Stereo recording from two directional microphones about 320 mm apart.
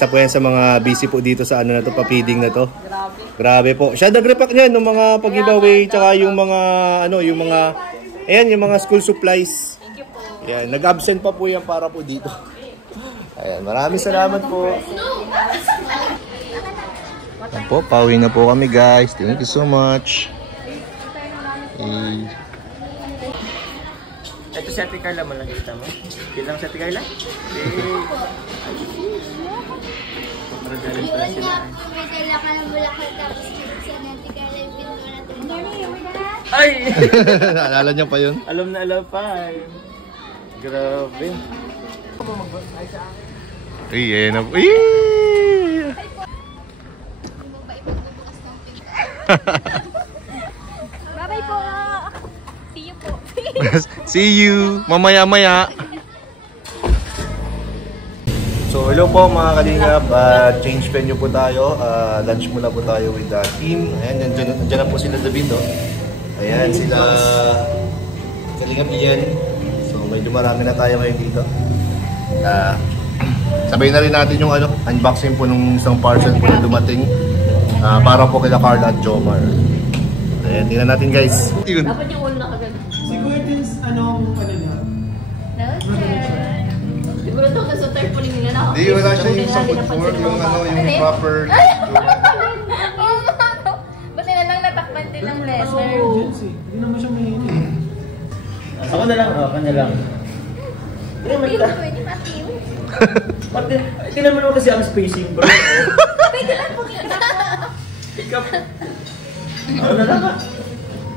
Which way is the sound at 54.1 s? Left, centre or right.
Centre.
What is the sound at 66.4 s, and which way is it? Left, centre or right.
Speech, centre.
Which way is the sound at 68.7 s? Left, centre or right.
Centre.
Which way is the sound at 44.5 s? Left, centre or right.
Centre.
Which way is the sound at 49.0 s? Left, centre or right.
Centre.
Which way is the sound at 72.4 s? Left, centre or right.
Centre.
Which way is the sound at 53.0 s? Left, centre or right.
Centre.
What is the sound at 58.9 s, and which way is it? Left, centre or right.
Speech, centre.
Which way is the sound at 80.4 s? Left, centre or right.
Centre.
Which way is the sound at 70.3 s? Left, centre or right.
Centre.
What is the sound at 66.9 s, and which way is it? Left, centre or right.
Music, centre.